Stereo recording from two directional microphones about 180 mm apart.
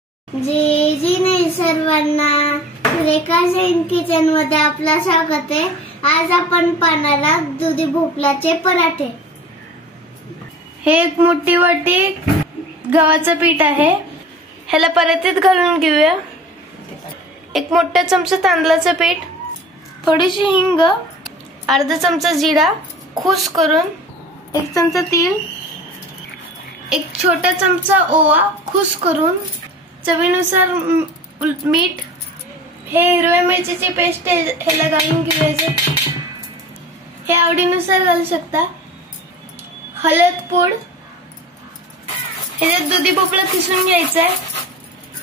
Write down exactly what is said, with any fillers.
जी जी नाही सर्वांना, सुरेखा जैन किचन मध्ये आपलं स्वागत आहे। आज आपण पानाला दुधी भोपळ्याचे पराठे। हे एक मोठी वाटी गव्हाचं पीठ आहे, ह्याला परातीत घालून घेऊया। एक मोठा चमचा तांदळाचं पीठ, थोडीशी हिंग, अर्धा चमचा जिरा खुश करून, एक चमचा तीळ, एक छोटा चमचा ओवा खुश करून, चवीनुसार मीठ, हे हिरव्या मिरचीची पेस्ट ह्याला घालून घ्यायचं, हे आवडीनुसार घालू शकता। हळद पूड, ह्याच्यात दुधी भोपळा किसून घ्यायचा आहे,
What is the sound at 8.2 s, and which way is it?
A child's voice, 10° left (ahead or behind).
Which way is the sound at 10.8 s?
10° right (ahead or behind).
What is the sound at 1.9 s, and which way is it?
A child's voice, 35° left (ahead or behind).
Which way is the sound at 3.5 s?
30° left (ahead or behind).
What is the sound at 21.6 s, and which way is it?
A woman's voice, centre (ahead or behind).